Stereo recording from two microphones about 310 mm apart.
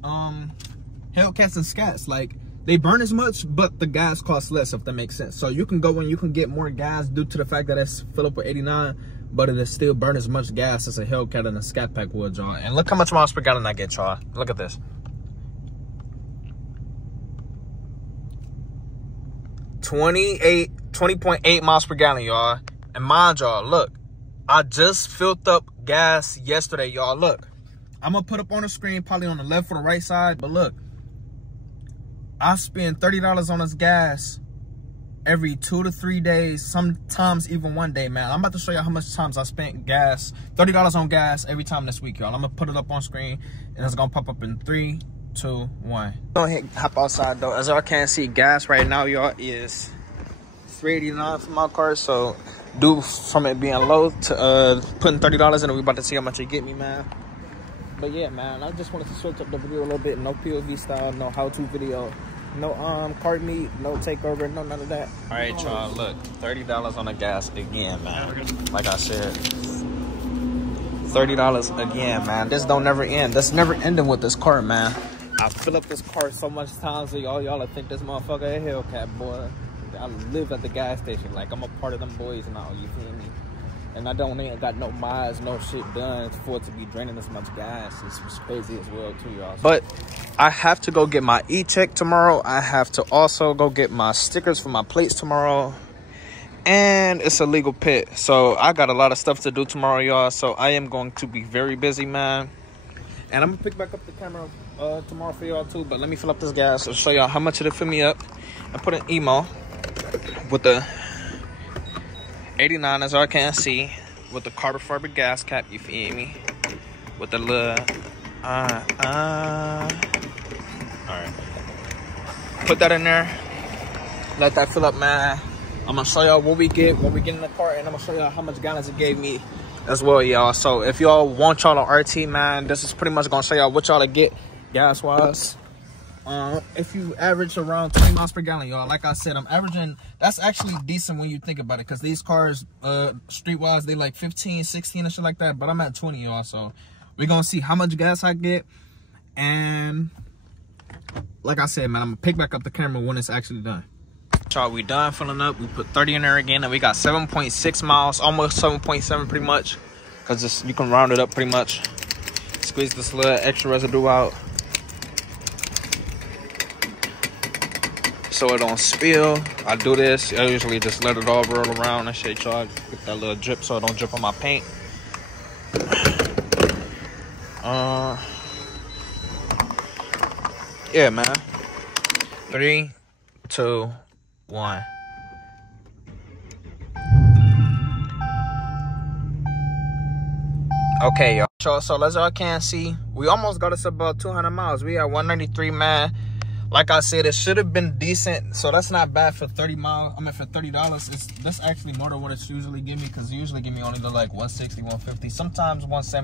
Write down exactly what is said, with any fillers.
um Hellcats and Scats. Like, they burn as much, but the gas costs less, if that makes sense. So you can go and you can get more gas due to the fact that it's filled up with eighty-nine, but it is still burn as much gas as a Hellcat and a Scat Pack would, y'all. And look how much miles per gallon I get, y'all. Look at this. twenty-eight, twenty point eight miles per gallon, y'all. And mind y'all, look, I just filled up gas yesterday, y'all. Look, I'm gonna put up on the screen, probably on the left or the right side, but look, I spend thirty dollars on this gas every two to three days, sometimes even one day, man. I'm about to show you how much times I spent gas, thirty dollars on gas every time this week, y'all. I'm gonna put it up on screen, and it's gonna pop up in three, two, one. Go ahead, hop outside though. As y'all can see, gas right now, y'all, is three eighty-nine for my car. So due from it being low to uh putting thirty dollars in it, we about to see how much it get me, man. But yeah, man, I just wanted to switch up the video a little bit. No P O V style, no how-to video, no um cart meet, no takeover, no none of that. All right, y'all, look, thirty dollars on the gas again, man. Like I said, thirty dollars again, man. This don't never end. This never ending with this car, man. I fill up this car so much times that y'all y'all think this motherfucker a Hellcat, boy. I live at the gas station, like I'm a part of them boys now, you feel me? And I don't ain't got no miles, no shit done for it to be draining this much gas. It's crazy as well too, y'all. But I have to go get my e-check tomorrow. I have to also go get my stickers for my plates tomorrow. And it's a legal pit. So I got a lot of stuff to do tomorrow, y'all. So I am going to be very busy, man. And I'm gonna pick back up the camera uh, tomorrow for y'all too. But let me fill up this gas to show y'all how much it'll fill me up. I put an emo with the eighty-nine, as I can see, with the carbon fiber gas cap, you feel me? With the little uh uh alright. Put that in there. Let that fill up, man. I'm gonna show y'all what we get when we get in the car, and I'm gonna show y'all how much gallons it gave me as well, y'all. So if y'all want y'all an R T, man, this is pretty much gonna show y'all what y'all to get gas wise. Um, if you average around twenty miles per gallon, y'all, like I said, I'm averaging, that's actually decent when you think about it, because these cars, uh, street-wise, they like fifteen, sixteen and shit like that, but I'm at twenty, y'all, so we're gonna see how much gas I get, and like I said, man, I'm gonna pick back up the camera when it's actually done. Y'all, we done filling up. We put thirty in there again, and we got seven point six miles, almost seven point seven pretty much, because you can round it up pretty much. Squeeze this little extra residue out so it don't spill. I do this, I usually just let it all roll around and shit, y'all. Get that little drip so it don't drip on my paint. Uh, yeah, man. Three, two, one. Okay, y'all. So as y'all can see, we almost got us about two hundred miles. We at one ninety-three, man. Like I said, it should have been decent, so that's not bad for thirty miles. I mean, for thirty dollars, it's that's actually more than what it's usually give me, because it usually give me only the like one sixty, one fifty, sometimes one seventy.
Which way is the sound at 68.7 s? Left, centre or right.
Centre.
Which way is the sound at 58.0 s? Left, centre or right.
Centre.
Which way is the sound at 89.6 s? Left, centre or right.
Centre.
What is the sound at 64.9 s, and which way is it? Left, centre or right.
Speech, centre.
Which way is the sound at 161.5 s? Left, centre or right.
Centre.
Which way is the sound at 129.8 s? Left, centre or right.
Centre.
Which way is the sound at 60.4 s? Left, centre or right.
Centre.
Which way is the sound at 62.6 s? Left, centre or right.
Centre.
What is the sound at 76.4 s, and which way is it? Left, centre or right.
Speech, centre.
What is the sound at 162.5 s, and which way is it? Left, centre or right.
Speech, centre.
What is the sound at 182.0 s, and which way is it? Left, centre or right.
Mechanisms, centre.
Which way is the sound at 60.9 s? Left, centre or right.
Left.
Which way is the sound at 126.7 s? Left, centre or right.
Left.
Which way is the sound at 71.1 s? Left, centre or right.
Centre.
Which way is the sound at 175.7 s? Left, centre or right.
Centre.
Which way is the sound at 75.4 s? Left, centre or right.
Left.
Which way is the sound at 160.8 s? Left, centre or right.
Centre.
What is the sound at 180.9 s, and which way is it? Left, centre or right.
Speech, centre.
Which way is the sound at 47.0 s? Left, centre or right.
Centre.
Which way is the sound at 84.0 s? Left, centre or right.
Centre.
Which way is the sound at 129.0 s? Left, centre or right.
Left.